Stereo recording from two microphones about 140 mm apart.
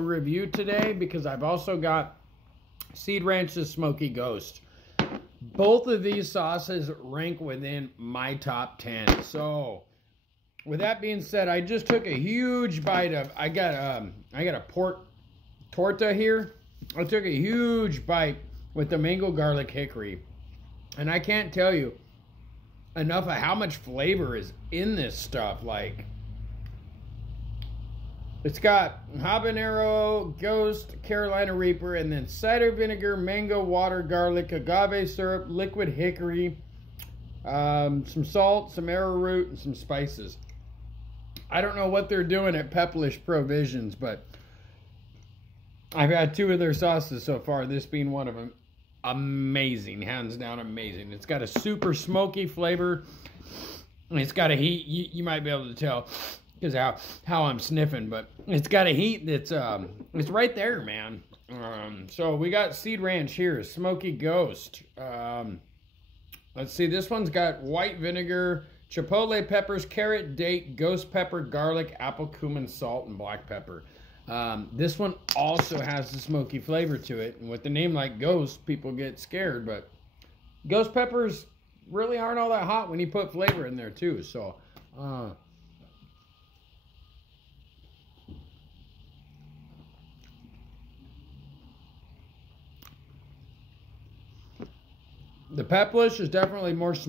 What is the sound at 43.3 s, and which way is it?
Speech, 15° left (ahead or behind).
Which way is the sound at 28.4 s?
20° left (ahead or behind).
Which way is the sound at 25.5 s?
65° right (ahead or behind).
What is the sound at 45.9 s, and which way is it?
Speech, 55° right (ahead or behind).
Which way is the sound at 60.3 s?
10° left (ahead or behind).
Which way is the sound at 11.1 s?
20° left (ahead or behind).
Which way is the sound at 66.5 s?
15° left (ahead or behind).